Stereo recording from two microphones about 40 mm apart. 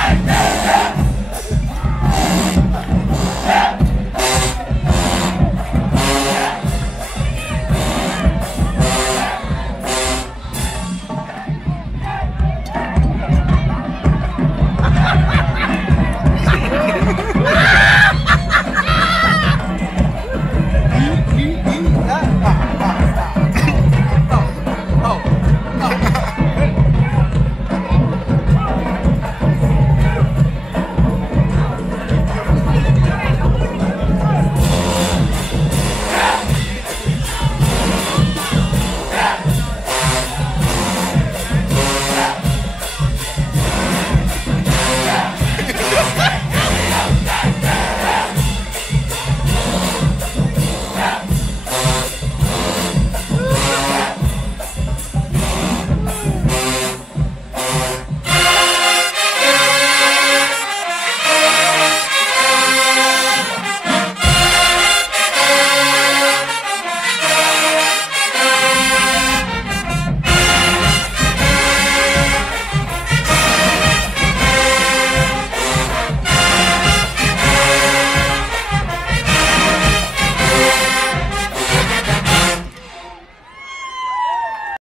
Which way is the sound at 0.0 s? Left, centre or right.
Right.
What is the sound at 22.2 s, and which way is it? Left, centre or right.
Music, centre.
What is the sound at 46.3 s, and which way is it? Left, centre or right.
Crowd, centre.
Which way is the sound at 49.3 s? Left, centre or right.
Centre.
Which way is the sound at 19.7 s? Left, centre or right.
Centre.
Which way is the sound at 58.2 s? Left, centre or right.
Centre.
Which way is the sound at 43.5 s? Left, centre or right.
Centre.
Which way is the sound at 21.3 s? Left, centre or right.
Centre.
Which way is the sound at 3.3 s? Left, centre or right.
Right.